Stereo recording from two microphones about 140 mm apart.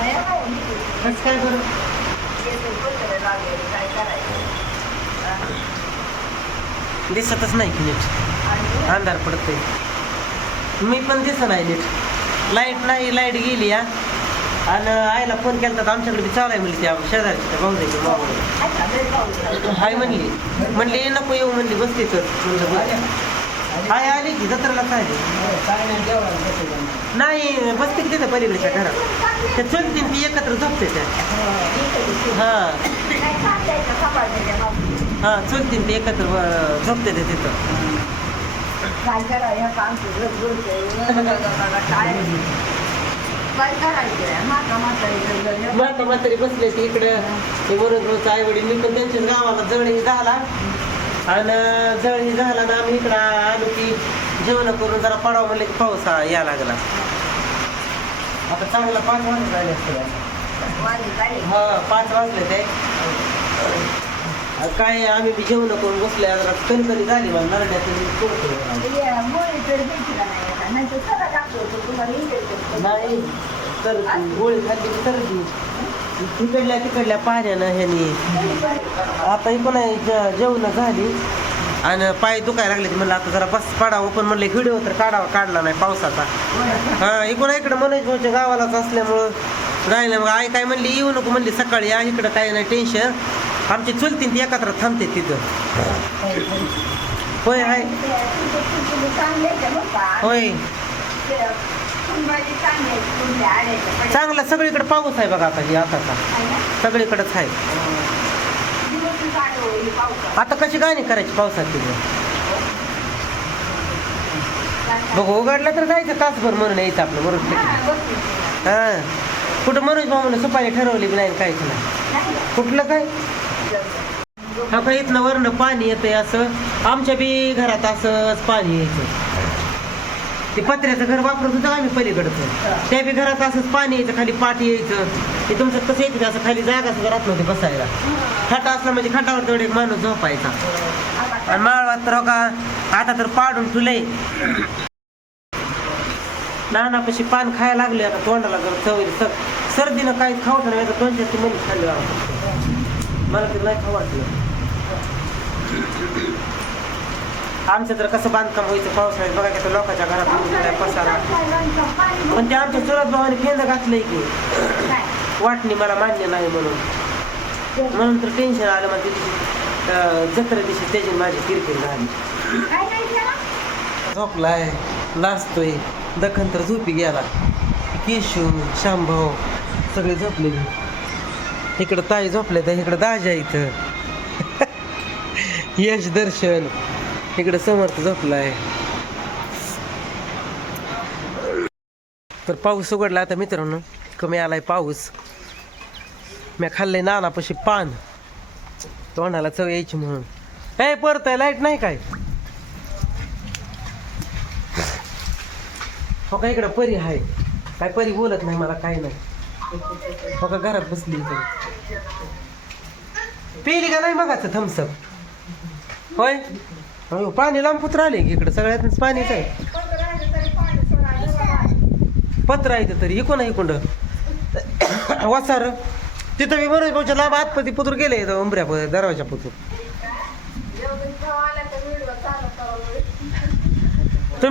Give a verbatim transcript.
कसं काय करू? दिसतच नाही की नीट, अंधार पडतंय. मी पण दिसत नाही नीट. लाईट नाही, लाईट गेली या. आणि आईला फोन केला तर आमच्याकडे बी चालू आहे म्हणली, त्या शेजारची भाऊ द्यायची मोबाईल हाय म्हणली. म्हणली नको येऊ म्हणली, बसते तर म्हणलं हाय आली की जत्राला काय नाही बसते की तिथं पलीकडच्या घरात. त्या चलतीन ती एकत्र झोपते त्या. हां हां चलतीन ती एकत्र झोपते ते तिथं. काय करायचं माता म्हातारी बसले ती इकडं. ते वरून आई वडील मी पण त्यांच्या गावाला जळही झाला आणि जळही झाला ना आम्ही इकडं आलो की जेवण करून जरा पडावं म्हणलं की पाऊस या लागला. आता चांगला पाच वाजले राहिले असते. हा पाच वाजले ते काय आम्ही बी जेवण करून बसले. जरा कणकणी झाली मला नरड्यातून नाही तर गोळी खाल्ली तर तिकडल्या तिकडल्या पाण्यानं ह्यानी. आता ही पण जेवण झाली आणि पाय दुखायला लागले. म्हणलं आता जरा बस पडावं, पण म्हणलं व्हिडिओ तर काढावा, काढला नाही पावसाचा. हां इकडं इकडं मनोज भाऊच्या गावालाच असल्यामुळं राहिलं. मग आई काय म्हणली येऊ नको म्हणली सकाळी या, इकडं काय नाही टेन्शन. आमची चुलतीन ती एकत्र थांबते तिथं. होय हाय होय चांगला सगळीकडे पाऊस आहे बघा आता. ही आताचा सगळीकडेच आहे. आता कशी गाणी करायची पावसात तिथं बघ. उघडलं तर जायचं तासभर म्हणून यायचं आपलं बरोबर. हां कुठं मनोज भाऊने सुपारी ठरवली बी नाही काहीच नाही. कुठलं काय हा काही इथनं वरनं पाणी येतंय असं. आमच्या बी घरात असंच पाणी यायचं. ते पत्र्याचं घर वापरत होतं आम्ही पलीकडचं, त्या बी घरात असंच पाणी यायचं, खाली पाठी यायचं. ते तुमचं कसं यायचं असं खाली जागा सुद्धा राहत नव्हती बसायला. खाटा असला म्हणजे खाटावर तेवढे एक माणूस झोपायचा. आणि माळवात तर हो का आता तर पाडून ठुलंय. नानापाशी पान खायला लागले आता तोंडाला जर चवली सर सर्दीनं काहीच खावत नाही. आता दोनशे ती मनीच खाल्ली मला तर नाही खाऊ वाटलं. आमचं तर कसं बांधकाम व्हायचं पावसाळ्यात बघा की लोकांच्या घरात पसारा. पण ते आमच्या चुलत भावाने फेंद घातलंय की वाटणी मला मान्य नाही म्हणून. म्हणून तर टेन्शन आलं मग तिथे जत्रा दिवशी त्याची माझी किरकिर झाली. झोपलाय नाचतोय दखन तर झोपी गेला. केशू शामभाऊ सगळे झोपले. इकडं ताई झोपले तर इकडं दाजा इथं यश दर्शन इकडे समर्थ झोपलाय. तर पाऊस उघडला आता मित्रांनो, कमी आलाय पाऊस. मी खाल्लंय नानापाशी पान तोंडाला चव यायची म्हणून. हे परत आहे लाईट नाही काय हो का. इकडं परी आहे काय, परी बोलत नाही मला काय नाही हो का. घरात बसली इकडे पेली का नाही मगाचं थम्सअप होय. पाणी लांब पुत्र आले की इकडं सगळ्यातच पाणीच आहे. पत्र आहे तरी इकोण इकोंड वासार तिथं मी मनोज भाऊच्या लांब आतपती पुत्र गेले उंबऱ्या दरवाजा पुत्र.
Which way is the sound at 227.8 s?
15° left (ahead or behind).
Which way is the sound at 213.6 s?
5° left (ahead or behind).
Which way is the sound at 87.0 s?
5° left (ahead or behind).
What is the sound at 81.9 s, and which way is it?
Speech, centre (ahead or behind).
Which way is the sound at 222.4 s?
10° left (ahead or behind).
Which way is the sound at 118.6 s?
20° left (ahead or behind).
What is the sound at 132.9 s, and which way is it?
A man's voice, 5° left (ahead or behind).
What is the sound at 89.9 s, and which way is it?
Speech, 5° right (ahead or behind).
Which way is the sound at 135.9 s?
5° right (ahead or behind).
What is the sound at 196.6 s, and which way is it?
A man's voice, 5° right (ahead or behind).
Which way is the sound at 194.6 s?
15° right (ahead or behind).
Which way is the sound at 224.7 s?
20° left (ahead or behind).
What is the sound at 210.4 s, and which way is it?
Speech, 20° right (ahead or behind).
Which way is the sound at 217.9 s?
5° right (ahead or behind).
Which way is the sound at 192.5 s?
15° right (ahead or behind).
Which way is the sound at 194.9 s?
Centre (ahead or behind).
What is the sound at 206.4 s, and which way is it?
Speech, 20° right (ahead or behind).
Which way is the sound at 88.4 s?
20° left (ahead or behind).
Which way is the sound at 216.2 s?
10° left (ahead or behind).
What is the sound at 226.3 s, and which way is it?
A man's voice, 5° right (ahead or behind).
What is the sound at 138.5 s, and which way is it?
A man's voice, 5° left (ahead or behind).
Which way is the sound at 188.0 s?
15° right (ahead or behind).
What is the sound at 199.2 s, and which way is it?
A man's voice, centre (ahead or behind).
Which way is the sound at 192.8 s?
5° right (ahead or behind).